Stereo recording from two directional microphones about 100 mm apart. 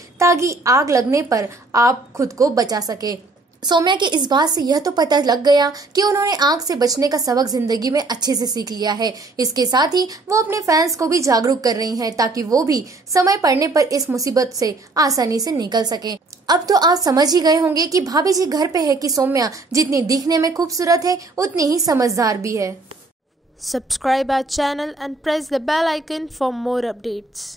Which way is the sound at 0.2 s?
30° right (ahead or behind).